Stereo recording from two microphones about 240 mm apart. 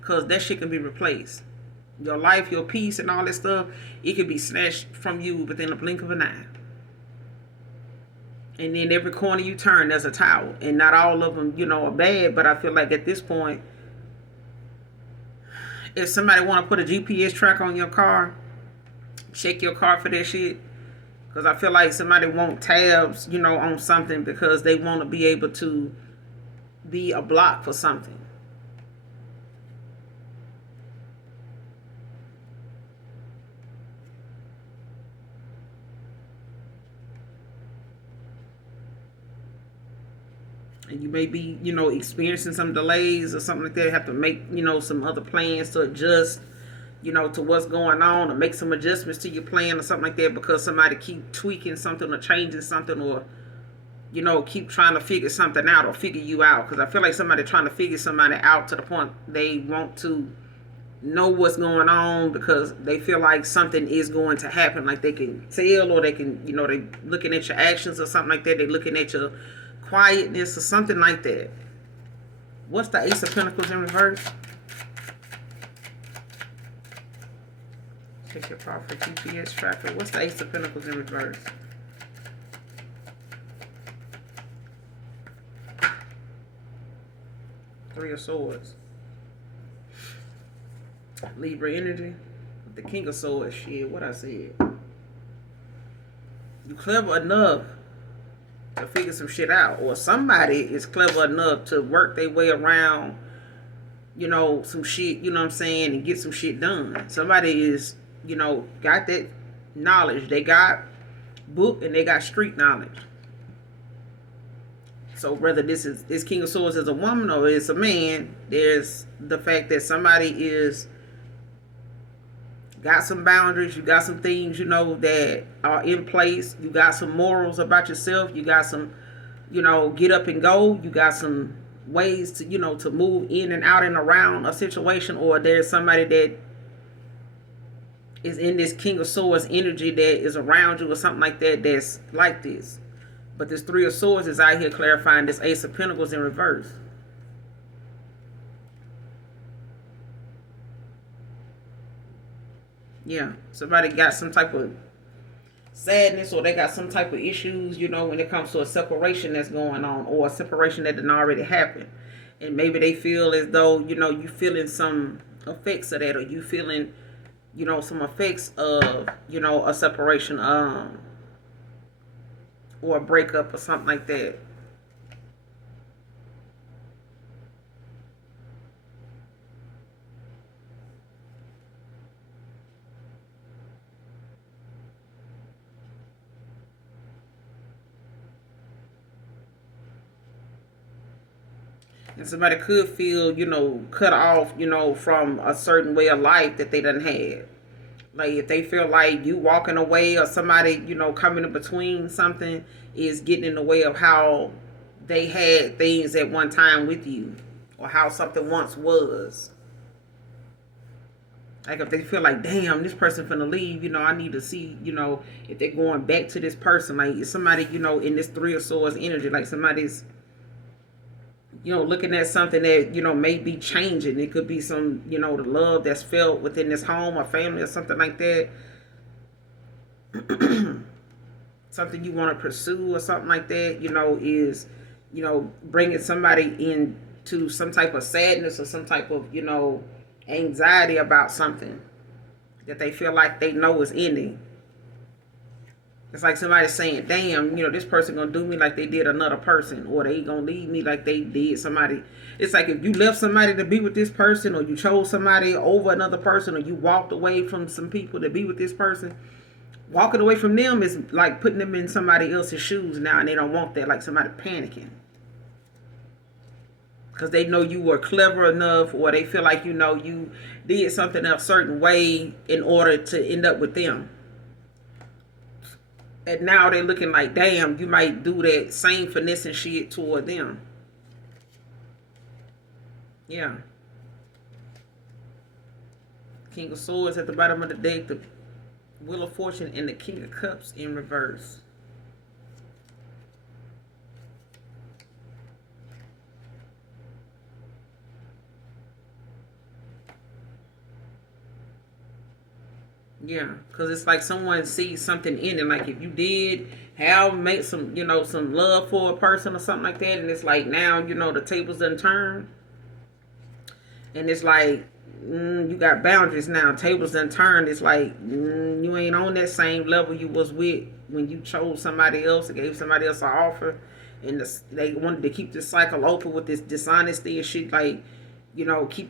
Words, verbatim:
because that shit can be replaced. Your life, your peace, and all that stuff, it could be snatched from you within a blink of an eye. And then every corner you turn, there's a tower. And not all of them, you know, are bad. But I feel like at this point, if somebody want to put a G P S tracker on your car, check your car for that shit. Because I feel like somebody want tabs, you know, on something because they want to be able to be a block for something. And you may be, you know, experiencing some delays or something like that. Have to make, you know, some other plans to adjust, you know, to what's going on, or make some adjustments to your plan or something like that because somebody keep tweaking something or changing something, or, you know, keep trying to figure something out or figure you out. Because I feel like somebody trying to figure somebody out to the point they want to know what's going on because they feel like something is going to happen. Like they can tell, or they can, you know, they looking at your actions or something like that. They looking at your quietness or something like that. What's the Ace of Pentacles in reverse? Check your card for G P S tracker. What's the Ace of Pentacles in reverse? Three of Swords. Libra energy. The King of Swords. Shit, what I said. You clever enough to figure some shit out, or somebody is clever enough to work their way around, you know, some shit, you know what I'm saying, and get some shit done. Somebody is, you know, got that knowledge. They got book and they got street knowledge. So whether this is this King of Swords is a woman or it's a man, there's the fact that somebody is got some boundaries, you got some things, you know, that are in place. You got some morals about yourself. You got some, you know, get up and go. You got some ways to, you know, to move in and out and around a situation. Or there's somebody that is in this King of Swords energy that is around you or something like that that's like this. But this Three of Swords is out here clarifying this Ace of Pentacles in reverse. Yeah, somebody got some type of sadness, or they got some type of issues, you know, when it comes to a separation that's going on, or a separation that didn't already happen. And maybe they feel as though, you know, you feeling some effects of that, or you feeling, you know, some effects of, you know, a separation, um, or a breakup or something like that. And somebody could feel, you know, cut off, you know, from a certain way of life that they done had. Like if they feel like you walking away or somebody, you know, coming in between something is getting in the way of how they had things at one time with you, or how something once was. Like if they feel like, damn, this person finna leave, you know, I need to see, you know, if they're going back to this person. Like if somebody, you know, in this Three of Swords energy, like somebody's, you know, looking at something that, you know, may be changing. It could be some, you know, the love that's felt within this home or family or something like that. Something you want to pursue or something like that, you know, is, you know, bringing somebody into some type of sadness or some type of, you know, anxiety about something that they feel like they know is ending. It's like somebody saying, damn, you know, this person gonna do me like they did another person, or they gonna leave me like they did somebody. It's like if you left somebody to be with this person, or you chose somebody over another person, or you walked away from some people to be with this person, walking away from them is like putting them in somebody else's shoes now, and they don't want that, like somebody panicking. Because they know you were clever enough, or they feel like, you know, you did something a certain way in order to end up with them. And now they're looking like, damn, you might do that same finessing shit toward them. Yeah. King of Swords at the bottom of the deck, the Wheel of Fortune, and the King of Cups in reverse. Yeah, because it's like someone sees something in it. Like if you did have make some, you know, some love for a person or something like that, and it's like now, you know, the tables done turn. And it's like, mm, you got boundaries now. Tables done turned. It's like, mm, you ain't on that same level you was with when you chose somebody else or gave somebody else an offer. And the, they wanted to keep this cycle open with this dishonesty and shit. Like, you know, keep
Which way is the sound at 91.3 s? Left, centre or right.
Left.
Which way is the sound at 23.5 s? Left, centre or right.
Left.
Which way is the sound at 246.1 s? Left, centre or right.
Left.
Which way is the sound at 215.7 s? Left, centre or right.
Left.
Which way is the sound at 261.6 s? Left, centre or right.
Left.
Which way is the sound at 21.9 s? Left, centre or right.
Left.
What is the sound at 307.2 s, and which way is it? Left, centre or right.
Speech, left.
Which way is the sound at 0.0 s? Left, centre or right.
Left.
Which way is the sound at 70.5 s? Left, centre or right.
Left.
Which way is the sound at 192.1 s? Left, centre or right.
Left.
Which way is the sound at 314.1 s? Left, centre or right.
Left.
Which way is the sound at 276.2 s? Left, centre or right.
Left.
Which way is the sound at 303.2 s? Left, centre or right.
Left.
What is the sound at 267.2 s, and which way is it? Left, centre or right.
Speech, left.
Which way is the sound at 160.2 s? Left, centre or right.
Left.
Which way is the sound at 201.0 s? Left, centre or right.
Left.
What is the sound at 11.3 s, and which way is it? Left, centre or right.
Speech, left.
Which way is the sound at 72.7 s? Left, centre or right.
Left.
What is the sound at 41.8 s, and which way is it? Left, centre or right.
Speech, left.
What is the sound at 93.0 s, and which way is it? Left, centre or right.
Speech, left.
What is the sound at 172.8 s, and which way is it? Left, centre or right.
Speech, left.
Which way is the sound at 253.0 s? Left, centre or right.
Left.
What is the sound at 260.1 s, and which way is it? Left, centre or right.
Speech, left.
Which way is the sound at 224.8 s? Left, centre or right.
Left.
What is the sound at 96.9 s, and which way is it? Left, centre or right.
Speech, left.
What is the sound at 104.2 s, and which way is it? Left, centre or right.
Speech, left.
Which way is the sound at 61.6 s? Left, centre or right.
Left.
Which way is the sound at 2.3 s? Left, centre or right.
Left.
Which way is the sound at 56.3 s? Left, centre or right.
Left.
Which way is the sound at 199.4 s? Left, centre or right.
Left.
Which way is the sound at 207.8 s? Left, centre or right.
Left.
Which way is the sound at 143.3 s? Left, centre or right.
Left.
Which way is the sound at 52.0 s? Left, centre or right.
Left.